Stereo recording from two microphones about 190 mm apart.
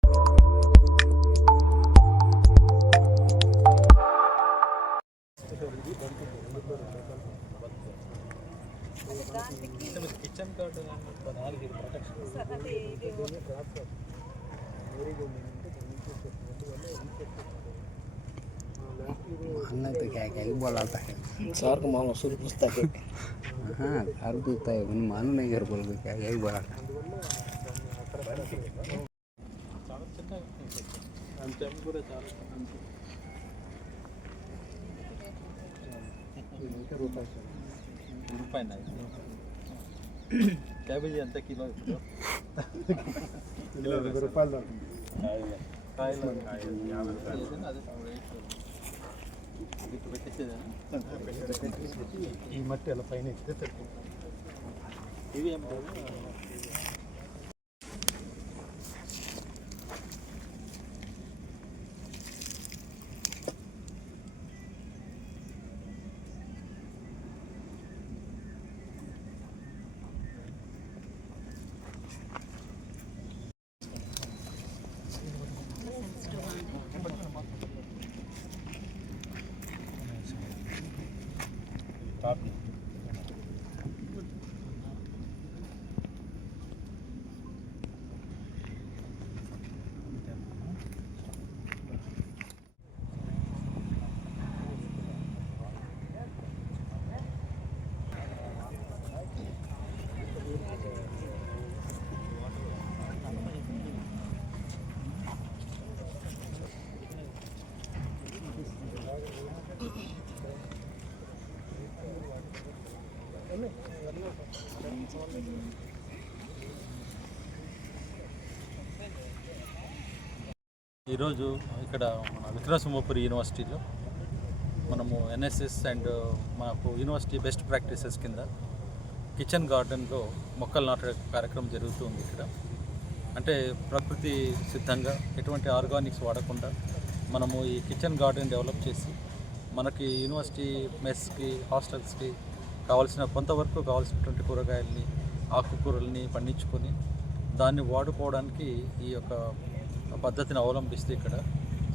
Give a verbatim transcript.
Kitchen card నాలుగు protection sir అంటే ఇది క్రాస్ సార్ వెరీ గుడ్ अन्ना तो क्या क्या ही बोलाता है सर को मानो सुर पूछता है हाँ घर दूता है उन मानो नहीं घर बोल क्या यही बोलाता है रुपये ना क्या बजे अंत किलो किलो रुपये ఈ మట్టి అలా పైన ఎక్కితే తక్కువ ఇవి ఏం ఈరోజు ఇక్కడ మన విక్రమసింహపురి యూనివర్సిటీలో మనము ఎన్ఎస్ఎస్ అండ్ మనకు యూనివర్సిటీ బెస్ట్ ప్రాక్టీసెస్ కింద కిచెన్ గార్డెన్లో మొక్కలు నాటే కార్యక్రమం జరుగుతుంది. ఇక్కడ అంటే ప్రకృతి సిద్ధంగా ఎటువంటి ఆర్గానిక్స్ వాడకుండా మనము ఈ కిచెన్ గార్డెన్ డెవలప్ చేసి మనకి యూనివర్సిటీ మెస్కి హాస్టల్స్కి కావాల్సిన కొంతవరకు కావాల్సినటువంటి కూరగాయలని ఆకుకూరల్ని పండించుకొని దాన్ని వాడుకోవడానికి ఈ యొక్క పద్ధతిని అవలంబిస్తే ఇక్కడ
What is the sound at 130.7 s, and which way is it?
Speech, centre (ahead or behind).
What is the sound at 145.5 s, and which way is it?
Speech, centre (ahead or behind).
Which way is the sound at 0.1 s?
Centre (ahead or behind).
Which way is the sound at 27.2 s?
25° left (ahead or behind).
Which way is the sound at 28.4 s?
45° left (ahead or behind).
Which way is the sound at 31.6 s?
10° right (ahead or behind).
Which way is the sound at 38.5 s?
Centre (ahead or behind).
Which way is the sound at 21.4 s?
40° left (ahead or behind).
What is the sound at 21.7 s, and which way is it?
Speech, 35° left (ahead or behind).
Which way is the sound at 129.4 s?
Centre (ahead or behind).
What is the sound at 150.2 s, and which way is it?
Speech, centre (ahead or behind).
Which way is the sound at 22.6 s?
5° left (ahead or behind).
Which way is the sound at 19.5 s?
15° left (ahead or behind).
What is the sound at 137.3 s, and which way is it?
Speech, centre (ahead or behind).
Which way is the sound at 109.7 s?
10° left (ahead or behind).